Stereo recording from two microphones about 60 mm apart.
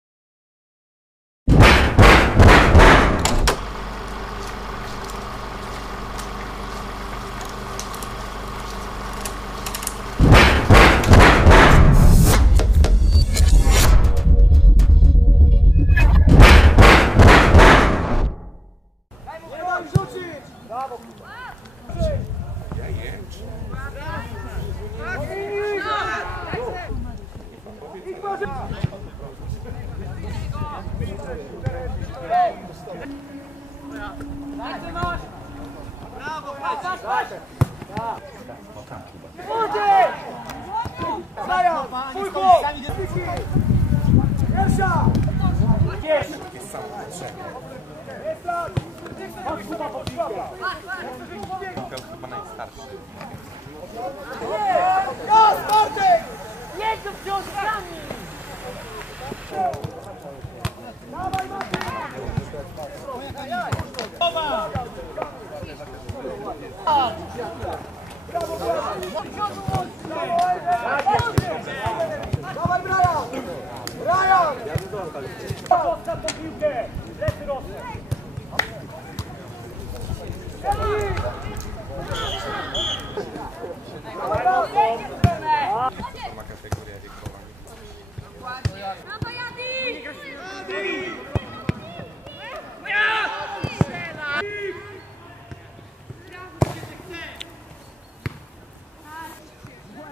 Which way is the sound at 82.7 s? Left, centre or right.
Centre.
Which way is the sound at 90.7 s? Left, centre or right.
Left.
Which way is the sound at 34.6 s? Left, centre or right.
Right.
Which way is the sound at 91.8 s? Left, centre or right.
Right.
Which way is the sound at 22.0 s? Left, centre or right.
Right.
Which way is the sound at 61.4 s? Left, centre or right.
Centre.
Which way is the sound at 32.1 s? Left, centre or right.
Centre.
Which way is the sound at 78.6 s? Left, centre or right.
Left.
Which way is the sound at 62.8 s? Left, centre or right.
Left.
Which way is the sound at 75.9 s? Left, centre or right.
Left.